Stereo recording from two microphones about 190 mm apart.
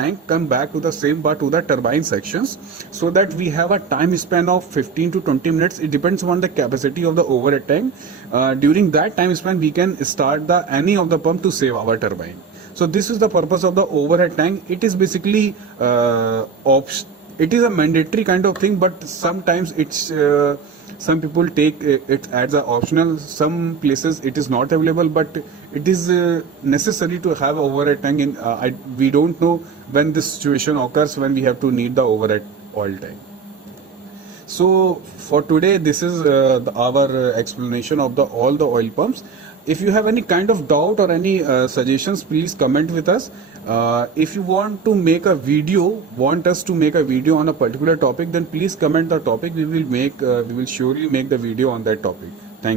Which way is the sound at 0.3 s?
45° right (ahead or behind).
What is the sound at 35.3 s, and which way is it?
Speech, 45° right (ahead or behind).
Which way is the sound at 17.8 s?
45° right (ahead or behind).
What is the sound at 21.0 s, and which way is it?
Speech, 45° right (ahead or behind).